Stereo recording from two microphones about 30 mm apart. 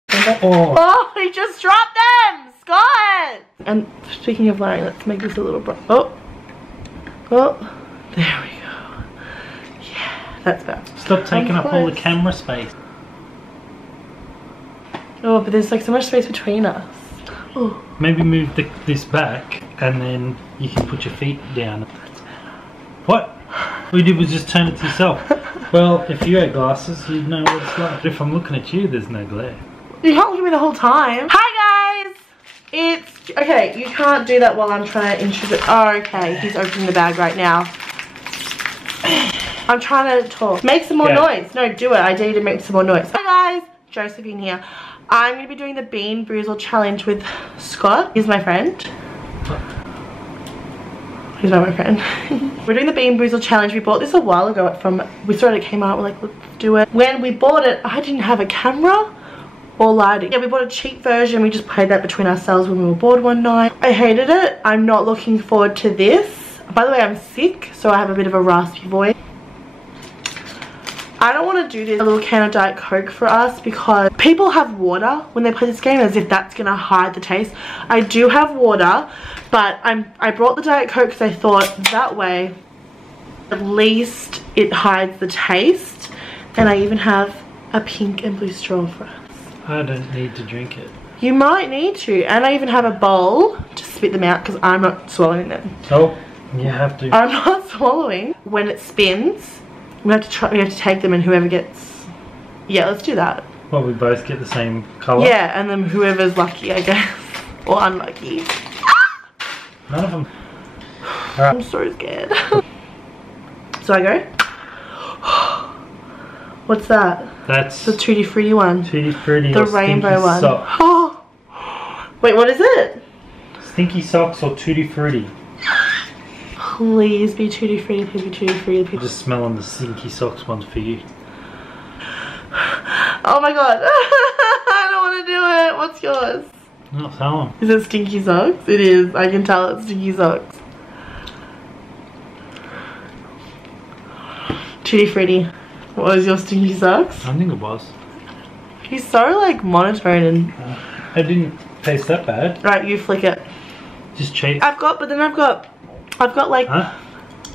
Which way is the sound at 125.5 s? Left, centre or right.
Centre.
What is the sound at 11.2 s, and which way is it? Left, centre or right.
Speech, centre.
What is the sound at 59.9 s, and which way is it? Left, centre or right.
Speech, centre.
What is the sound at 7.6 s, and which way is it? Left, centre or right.
Whispering, centre.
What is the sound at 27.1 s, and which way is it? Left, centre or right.
Speech, centre.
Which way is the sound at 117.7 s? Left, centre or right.
Centre.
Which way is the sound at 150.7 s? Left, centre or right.
Centre.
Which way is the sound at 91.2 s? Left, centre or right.
Centre.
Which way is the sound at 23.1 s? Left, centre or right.
Centre.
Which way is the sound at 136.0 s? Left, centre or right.
Centre.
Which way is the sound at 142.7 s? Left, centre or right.
Centre.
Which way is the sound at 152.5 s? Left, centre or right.
Centre.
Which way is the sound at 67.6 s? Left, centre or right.
Centre.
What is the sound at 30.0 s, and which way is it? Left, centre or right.
A woman's voice, centre.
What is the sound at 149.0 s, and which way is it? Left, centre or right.
Speech, centre.